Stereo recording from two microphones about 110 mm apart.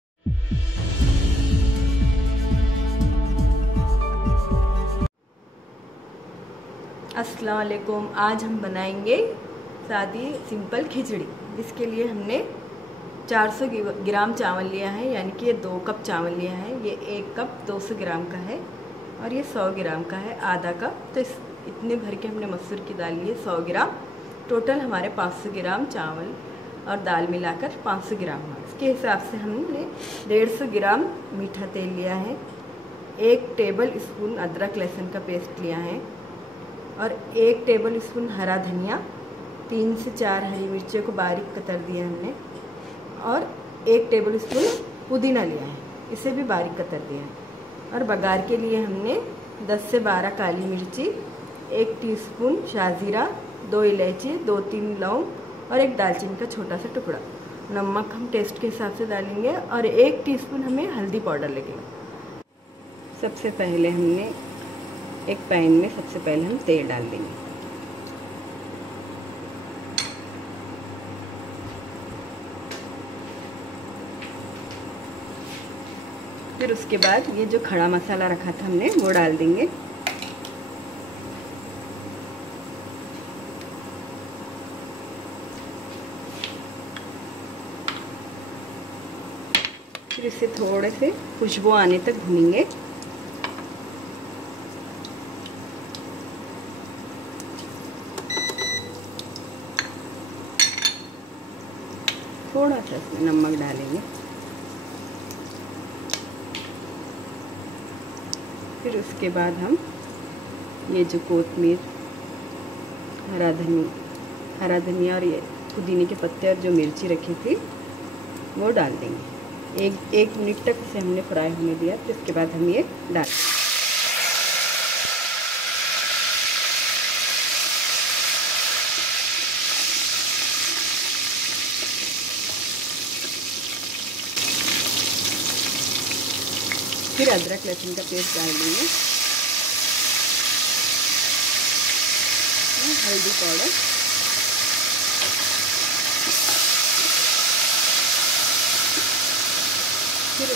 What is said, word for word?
अस्सलाम वालेकुम। आज हम बनाएंगे सादी सिंपल खिचड़ी। इसके लिए हमने चार सौ ग्राम चावल लिया है, यानी कि ये दो कप चावल लिया है। ये एक कप दो सौ ग्राम का है और ये सौ ग्राम का है, आधा कप। तो इस इतने भर के हमने मसूर की दाल ली है सौ ग्राम। टोटल हमारे पाँच सौ ग्राम चावल और दाल मिलाकर पाँच सौ ग्राम है। इसके हिसाब से हमने डेढ़ सौ ग्राम मीठा तेल लिया है, एक टेबल स्पून अदरक लहसुन का पेस्ट लिया है और एक टेबल स्पून हरा धनिया, तीन से चार हरी मिर्चों को बारीक कतर दिया हमने और एक टेबल स्पून पुदीना लिया है, इसे भी बारीक कतर दिया है। और बघार के लिए हमने दस से बारह काली मिर्ची, एक टीस्पून शाहजीरा, दो इलायची, दो तीन लौंग और एक दालचीनी का छोटा सा टुकड़ा। नमक हम टेस्ट के हिसाब से डालेंगे और एक टीस्पून हमें हल्दी पाउडर लगेगा। सबसे पहले हमने एक पैन में सबसे पहले हम तेल डाल देंगे। फिर उसके बाद ये जो खड़ा मसाला रखा था हमने वो डाल देंगे। फिर इसे थोड़े से खुशबू आने तक भूनेंगे। थोड़ा सा इसमें नमक डालेंगे। फिर उसके बाद हम ये जो कोतमीर, हरा धनिया हरा धनिया और ये पुदीने के पत्ते और जो मिर्ची रखी थी वो डाल देंगे। एक एक मिनट तक इसे हमने फ्राई होने दिया। तो इसके बाद हम ये डाल फिर अदरक लहसुन का पेस्ट डाल देंगे, हल्दी पाउडर, फिर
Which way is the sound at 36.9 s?
20° right (ahead or behind).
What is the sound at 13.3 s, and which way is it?
A woman's voice, centre (ahead or behind).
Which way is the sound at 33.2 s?
15° right (ahead or behind).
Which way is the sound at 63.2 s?
80° right.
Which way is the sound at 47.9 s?
20° right (ahead or behind).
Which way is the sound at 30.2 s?
15° right (ahead or behind).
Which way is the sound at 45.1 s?
25° right (ahead or behind).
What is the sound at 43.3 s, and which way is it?
A woman's voice, 30° right (ahead or behind).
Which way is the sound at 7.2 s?
10° right (ahead or behind).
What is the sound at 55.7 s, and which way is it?
A woman's voice, 25° right (ahead or behind).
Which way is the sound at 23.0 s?
5° right (ahead or behind).